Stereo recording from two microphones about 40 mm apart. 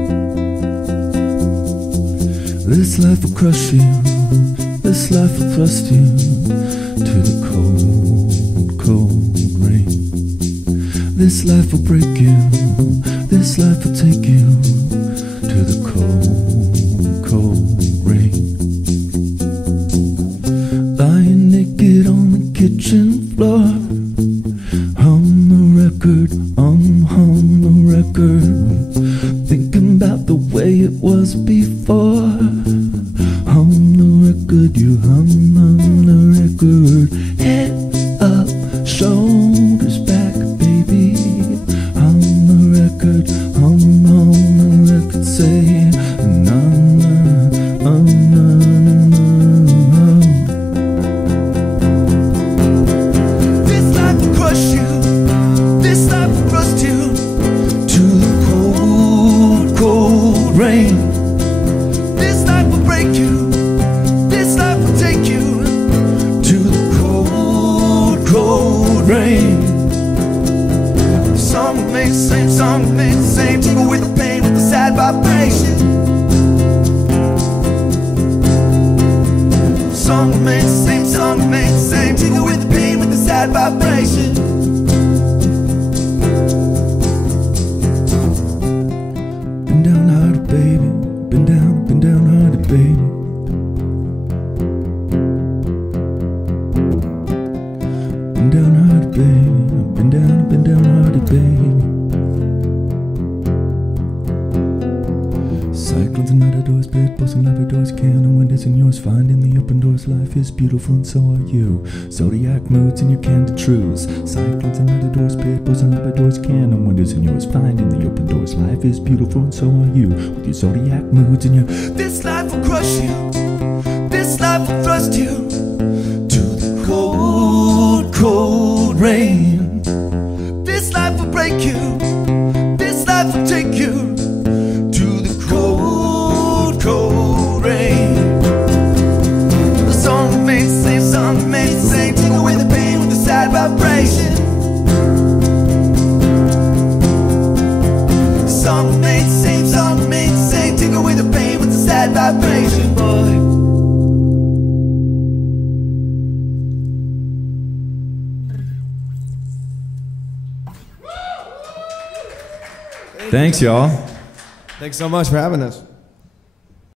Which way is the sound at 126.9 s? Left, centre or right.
Centre.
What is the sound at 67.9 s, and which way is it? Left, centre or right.
Music, centre.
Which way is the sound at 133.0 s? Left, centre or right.
Centre.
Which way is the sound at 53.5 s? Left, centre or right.
Centre.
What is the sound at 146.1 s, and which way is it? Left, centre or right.
Music, centre.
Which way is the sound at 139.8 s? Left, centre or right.
Centre.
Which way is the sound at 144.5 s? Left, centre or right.
Centre.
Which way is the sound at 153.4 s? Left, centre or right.
Right.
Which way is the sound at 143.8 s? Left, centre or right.
Centre.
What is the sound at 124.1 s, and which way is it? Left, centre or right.
Music, centre.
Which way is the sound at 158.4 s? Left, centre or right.
Centre.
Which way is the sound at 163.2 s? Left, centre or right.
Centre.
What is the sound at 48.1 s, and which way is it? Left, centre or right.
Music, centre.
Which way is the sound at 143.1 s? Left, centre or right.
Centre.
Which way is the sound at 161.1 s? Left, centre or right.
Centre.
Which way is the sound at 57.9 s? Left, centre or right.
Centre.